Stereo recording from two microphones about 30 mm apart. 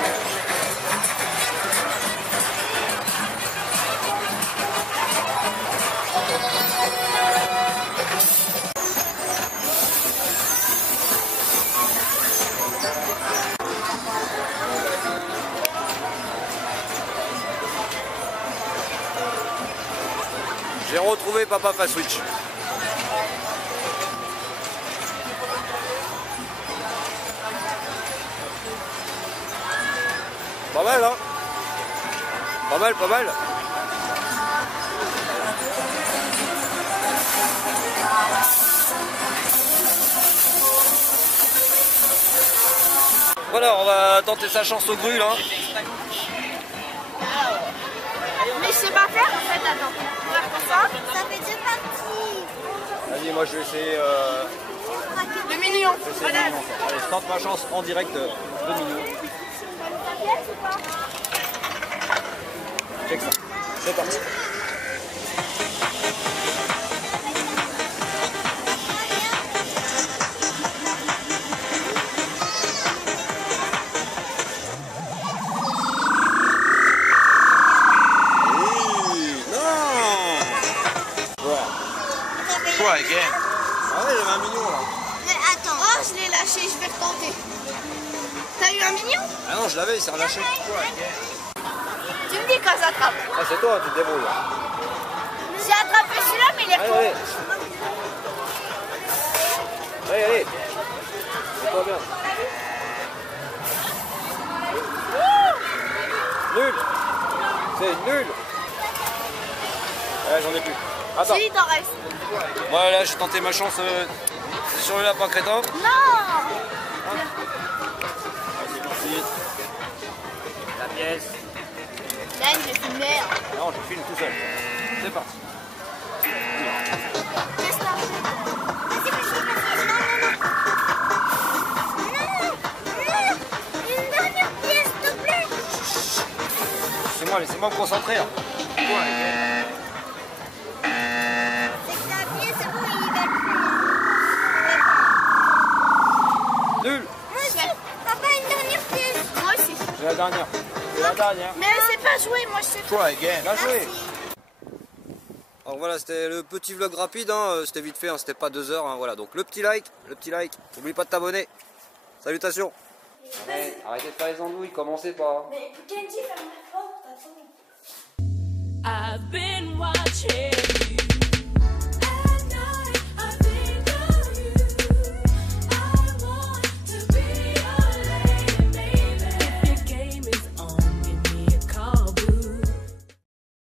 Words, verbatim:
J'ai retrouvé Papa Fast Switch. Pas mal, hein? Pas mal, pas mal. Voilà, on va tenter sa chance au grue, là. Mais je sais pas faire, en fait, attends. On va faire comme ça. Ça fait deux parties. Vas-y, moi je vais essayer... Euh... Le mignon. Voilà. Allez, je tente ma chance en direct de mignon. Check ça. C'est parti. Quoi, again? Ah ouais, j'avais un mignon là. Mais attends, oh, je l'ai lâché, je vais retenter. T'as eu un mignon? Ah non, je l'avais, il s'est relâché. Quoi, again? Tu me dis quand ça attrape. Ah, c'est toi, tu te débrouilles. J'ai attrapé celui-là, mais il est retourné. Allez, allez. Allez, allez. C'est-toi bien. Nul. C'est nul. Ouais, j'en ai plus. Attends. Si, il t'en reste. Voilà, j'ai tenté ma chance euh, sur le lapin crétin. Non. Hein? Vas-y, merci. La pièce. Dan, j'ai filmé. Non, je filme tout seul. C'est parti. Laissez-moi, laissez-moi me concentrer. Hein. Ouais. Nul. Moi aussi. Papa, une dernière pièce. Moi aussi. C'est la dernière. C'est la dernière. Mais elle sait pas jouer, moi je sais pas. Try again. Bien joué. Alors voilà, c'était le petit vlog rapide, hein. C'était vite fait, hein. C'était pas deux heures. Hein. Voilà, donc le petit like, le petit like. N'oublie pas de t'abonner. Salutations. Arrête, arrêtez de faire les andouilles, commencez pas. Mais Kenji, ferme la porte, attends. I've been watching.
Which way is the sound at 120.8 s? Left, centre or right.
Centre.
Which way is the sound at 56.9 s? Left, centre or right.
Centre.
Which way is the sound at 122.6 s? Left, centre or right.
Centre.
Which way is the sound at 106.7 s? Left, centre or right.
Centre.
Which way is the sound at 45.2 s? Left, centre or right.
Centre.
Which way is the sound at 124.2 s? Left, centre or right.
Left.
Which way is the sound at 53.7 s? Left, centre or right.
Centre.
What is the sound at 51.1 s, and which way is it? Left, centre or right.
Speech, left.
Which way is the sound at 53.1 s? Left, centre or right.
Centre.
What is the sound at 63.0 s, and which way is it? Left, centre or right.
Speech, centre.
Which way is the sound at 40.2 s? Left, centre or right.
Centre.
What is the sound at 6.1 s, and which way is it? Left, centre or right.
Music, centre.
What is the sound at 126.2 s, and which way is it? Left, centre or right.
Music, left.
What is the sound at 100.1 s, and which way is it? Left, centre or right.
Speech, centre.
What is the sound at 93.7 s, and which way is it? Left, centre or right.
Speech, centre.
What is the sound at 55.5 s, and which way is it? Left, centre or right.
Speech, left.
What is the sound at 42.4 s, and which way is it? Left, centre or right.
Music, centre.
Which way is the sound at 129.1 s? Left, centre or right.
Centre.